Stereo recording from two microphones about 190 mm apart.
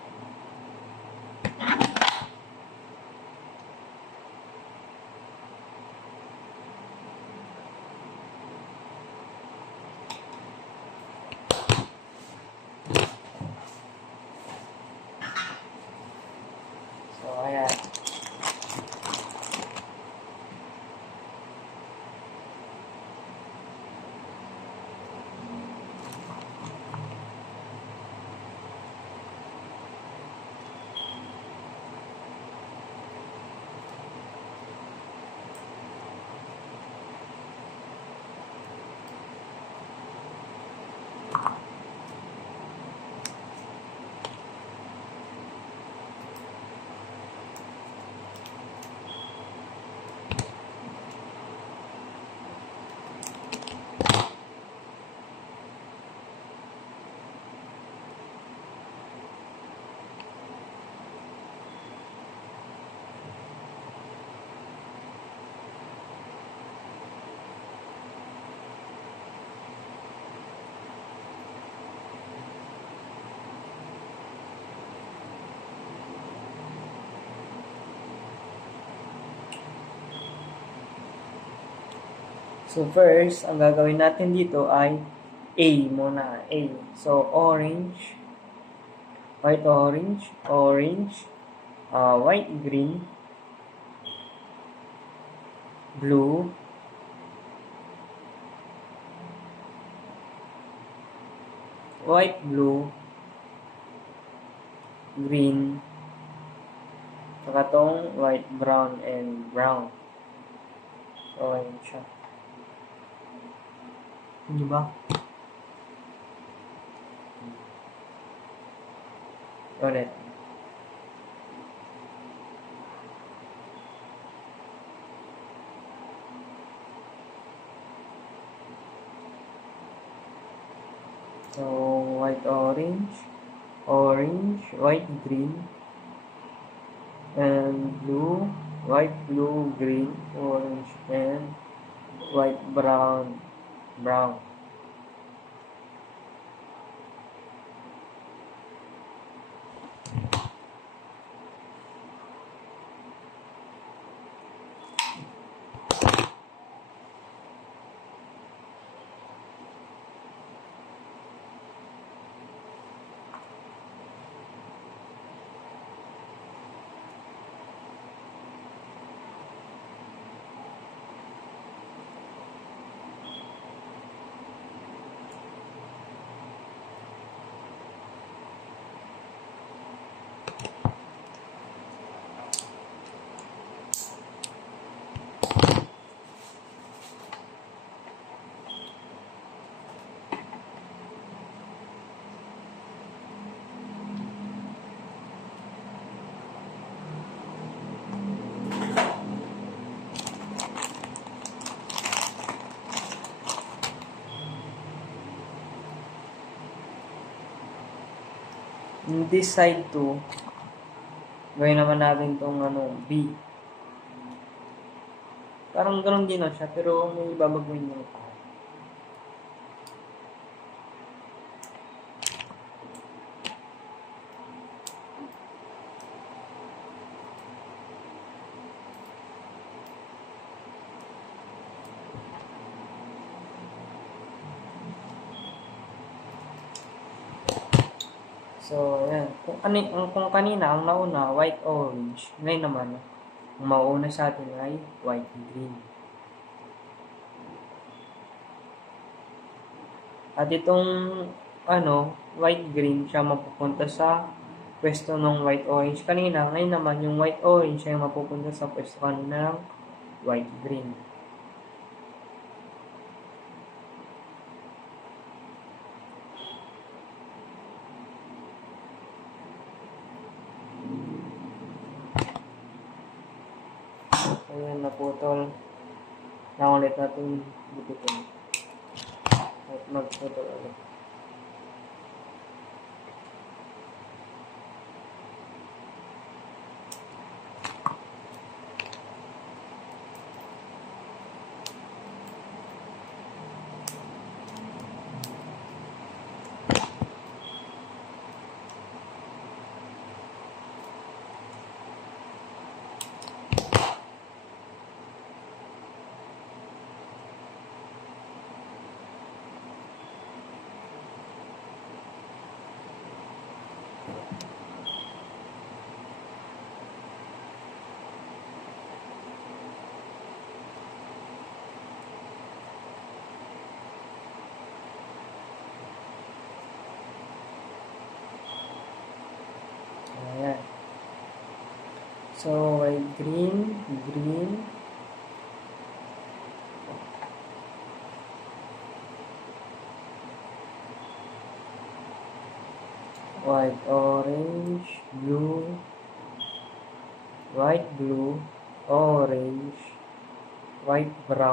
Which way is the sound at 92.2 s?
20° right (ahead or behind).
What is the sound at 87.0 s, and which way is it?
Speech, 25° right (ahead or behind).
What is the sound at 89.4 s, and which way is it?
Speech, 25° right (ahead or behind).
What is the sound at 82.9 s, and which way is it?
A woman's voice, 20° right (ahead or behind).